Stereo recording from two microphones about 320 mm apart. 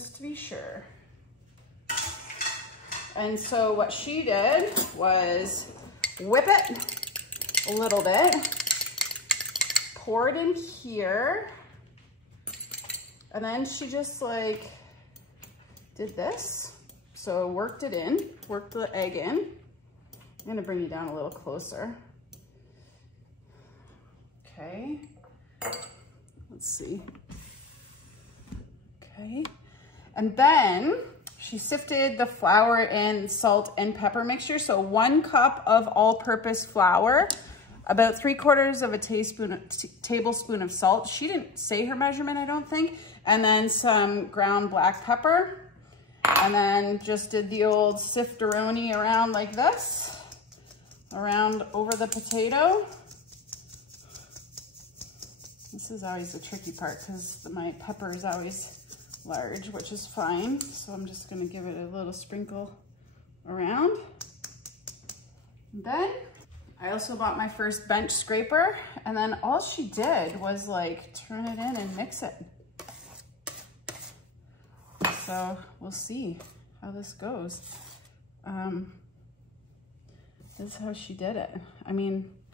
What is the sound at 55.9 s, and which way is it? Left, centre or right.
A woman's voice, centre.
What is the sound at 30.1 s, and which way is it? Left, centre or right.
A woman's voice, centre.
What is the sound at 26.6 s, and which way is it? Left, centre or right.
A woman's voice, centre.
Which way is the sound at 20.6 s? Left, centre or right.
Centre.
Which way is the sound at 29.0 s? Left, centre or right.
Centre.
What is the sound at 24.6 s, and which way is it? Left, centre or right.
Speech, centre.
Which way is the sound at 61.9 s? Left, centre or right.
Centre.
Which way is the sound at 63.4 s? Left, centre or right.
Left.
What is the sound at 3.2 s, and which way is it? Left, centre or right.
Speech, centre.